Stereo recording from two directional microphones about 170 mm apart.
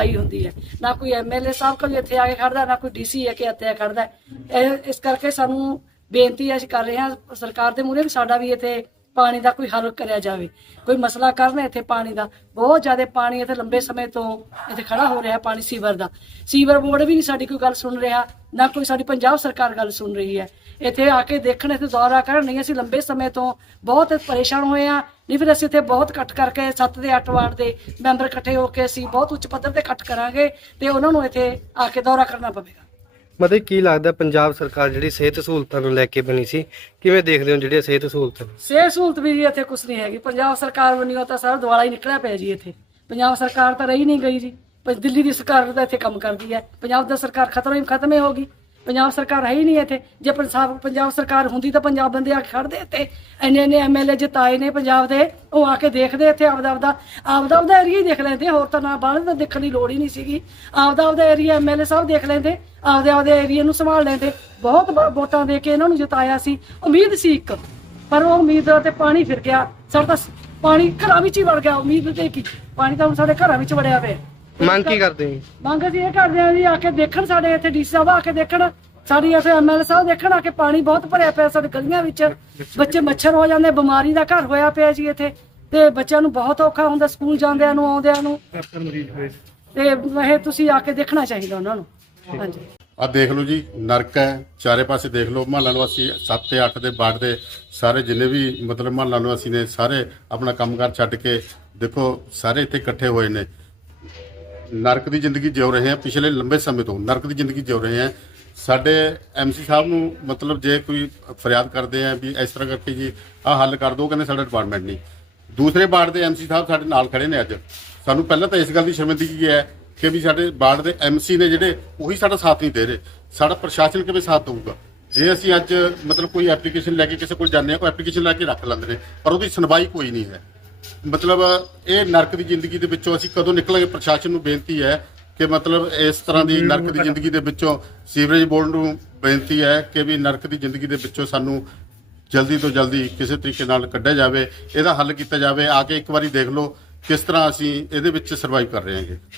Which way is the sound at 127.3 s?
30° right (ahead or behind).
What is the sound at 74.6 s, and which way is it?
Speech, 5° left (ahead or behind).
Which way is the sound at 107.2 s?
30° right (ahead or behind).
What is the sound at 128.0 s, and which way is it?
A man's voice, 30° right (ahead or behind).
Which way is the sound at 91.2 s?
20° right (ahead or behind).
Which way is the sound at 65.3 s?
5° right (ahead or behind).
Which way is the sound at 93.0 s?
30° right (ahead or behind).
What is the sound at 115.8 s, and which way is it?
Speech, 5° right (ahead or behind).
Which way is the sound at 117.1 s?
30° right (ahead or behind).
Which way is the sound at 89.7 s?
5° right (ahead or behind).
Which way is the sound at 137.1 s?
30° right (ahead or behind).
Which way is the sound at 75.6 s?
5° right (ahead or behind).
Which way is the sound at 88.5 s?
70° right (ahead or behind).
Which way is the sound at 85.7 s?
5° right (ahead or behind).